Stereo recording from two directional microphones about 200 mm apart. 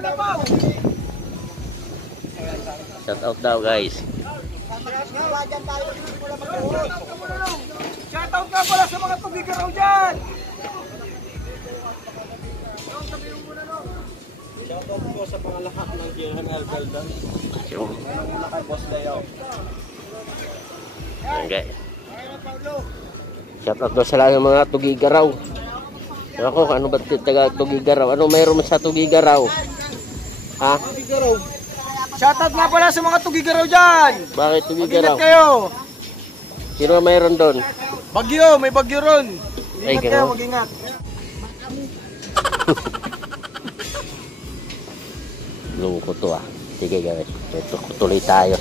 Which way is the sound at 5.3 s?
15° right (ahead or behind).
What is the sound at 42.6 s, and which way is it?
Speech, centre (ahead or behind).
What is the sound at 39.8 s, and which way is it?
Speech, 10° left (ahead or behind).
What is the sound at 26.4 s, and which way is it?
Speech, 15° left (ahead or behind).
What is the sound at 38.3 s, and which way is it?
Speech, centre (ahead or behind).